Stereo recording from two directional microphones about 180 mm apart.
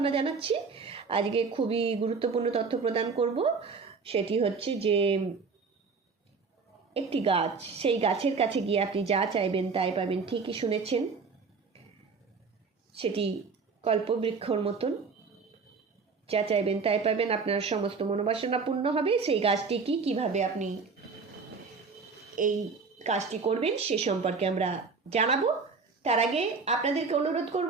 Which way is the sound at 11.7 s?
35° right (ahead or behind).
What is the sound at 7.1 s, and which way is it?
A woman's voice, 35° right (ahead or behind).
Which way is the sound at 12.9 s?
30° right (ahead or behind).